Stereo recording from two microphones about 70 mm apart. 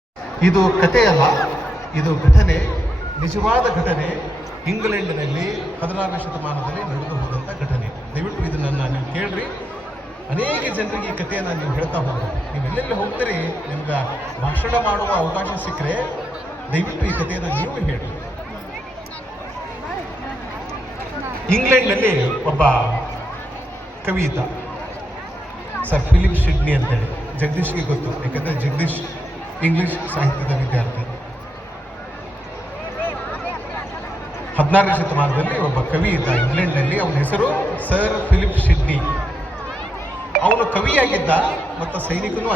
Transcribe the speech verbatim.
ಇದು ಕಥೆಯಲ್ಲ, ಇದು ಘಟನೆ, ನಿಜವಾದ ಘಟನೆ. ಇಂಗ್ಲೆಂಡಿನಲ್ಲಿ ಹದಿನಾರನೇ ಶತಮಾನದಲ್ಲಿ ನಡೆದು ಹೋದಂಥ ಘಟನೆ. ದಯವಿಟ್ಟು ಇದನ್ನು ನೀವು ಕೇಳ್ರಿ. ಅನೇಕ ಜನರಿಗೆ ಈ ಕಥೆಯನ್ನು ನೀವು ಹೇಳ್ತಾ ಹೋಗ್ರಿ. ನೀವು ಎಲ್ಲೆಲ್ಲಿ ಹೋಗ್ತೀರಿ, ನಿಮ್ಗೆ ಭಾಷಣ ಮಾಡುವ ಅವಕಾಶ ಸಿಕ್ಕರೆ ದಯವಿಟ್ಟು ಈ ಕಥೆಯನ್ನು ನೀವು ಹೇಳಿ. ಇಂಗ್ಲೆಂಡ್ನಲ್ಲಿ ಒಬ್ಬ ಕವಿ ಇದ್ದ, ಸರ್ ಫಿಲಿಪ್ ಸಿಡ್ನಿ ಅಂತೇಳಿ. ಜಗದೀಶ್ಗೆ ಗೊತ್ತು, ಯಾಕಂದರೆ ಜಗದೀಶ್ ಇಂಗ್ಲಿಷ್ ಸಾಹಿತ್ಯದ ವಿದ್ಯಾರ್ಥಿ. ಹದಿನಾರನೇ ಶತಮಾನದಲ್ಲಿ ಒಬ್ಬ ಕವಿ ಇದ್ದ ಇಂಗ್ಲೆಂಡ್ನಲ್ಲಿ. ಅವನ ಹೆಸರು ಸರ್ ಫಿಲಿಪ್ ಸಿಡ್ನಿ. ಅವನು ಕವಿಯಾಗಿದ್ದ ಮತ್ತು ಸೈನಿಕನೂ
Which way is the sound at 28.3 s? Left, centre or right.
Left.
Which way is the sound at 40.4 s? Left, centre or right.
Left.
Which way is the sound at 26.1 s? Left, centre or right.
Right.